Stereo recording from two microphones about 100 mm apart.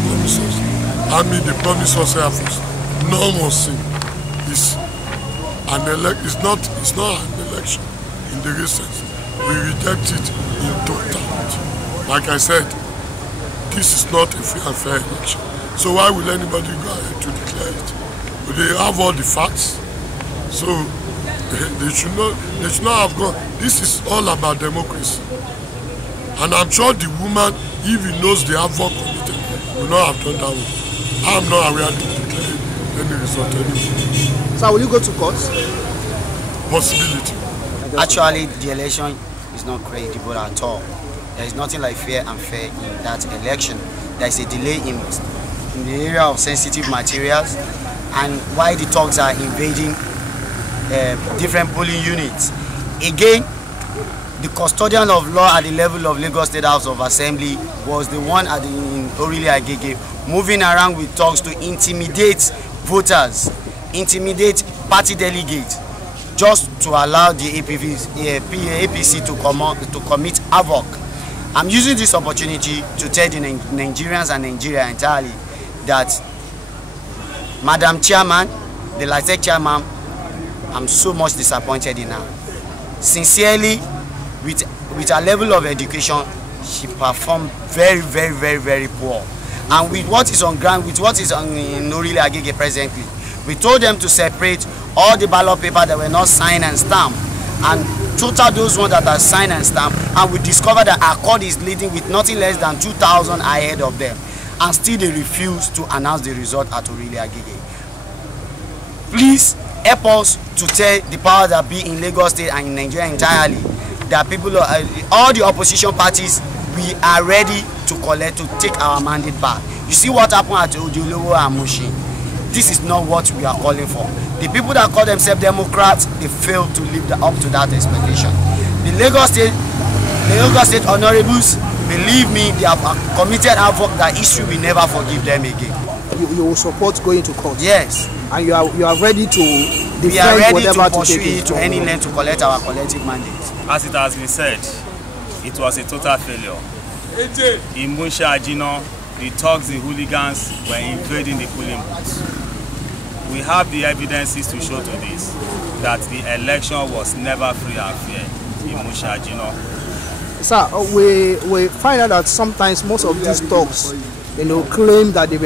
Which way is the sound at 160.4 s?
15° left (ahead or behind).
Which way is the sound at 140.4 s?
Centre (ahead or behind).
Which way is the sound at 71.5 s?
Centre (ahead or behind).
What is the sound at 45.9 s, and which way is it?
Speech, centre (ahead or behind).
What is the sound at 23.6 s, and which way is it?
Speech, centre (ahead or behind).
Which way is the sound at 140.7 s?
25° left (ahead or behind).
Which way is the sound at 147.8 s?
Centre (ahead or behind).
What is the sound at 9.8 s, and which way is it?
Speech, centre (ahead or behind).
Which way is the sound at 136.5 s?
25° left (ahead or behind).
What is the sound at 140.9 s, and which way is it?
Speech, centre (ahead or behind).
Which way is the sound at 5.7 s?
Centre (ahead or behind).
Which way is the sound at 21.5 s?
Centre (ahead or behind).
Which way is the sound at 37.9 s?
5° right (ahead or behind).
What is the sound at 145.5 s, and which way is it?
Speech, centre (ahead or behind).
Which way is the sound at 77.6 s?
5° right (ahead or behind).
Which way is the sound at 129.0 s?
5° right (ahead or behind).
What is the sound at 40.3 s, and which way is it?
Speech, centre (ahead or behind).